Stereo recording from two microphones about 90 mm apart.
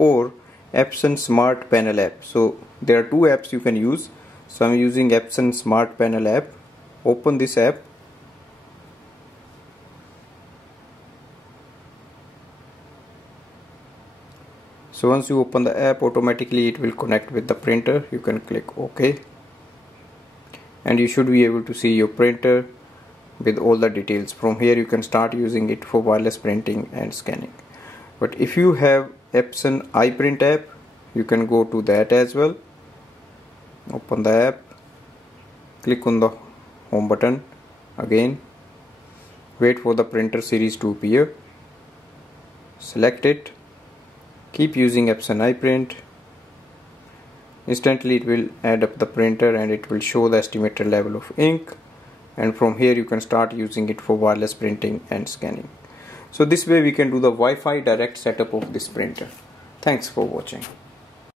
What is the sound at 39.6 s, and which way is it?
Speech, 35° left (ahead or behind).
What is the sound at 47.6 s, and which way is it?
Speech, 30° left (ahead or behind).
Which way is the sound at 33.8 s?
25° left (ahead or behind).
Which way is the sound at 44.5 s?
35° left (ahead or behind).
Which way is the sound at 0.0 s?
30° left (ahead or behind).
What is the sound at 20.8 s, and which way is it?
Speech, 35° left (ahead or behind).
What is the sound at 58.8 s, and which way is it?
Speech, 45° left (ahead or behind).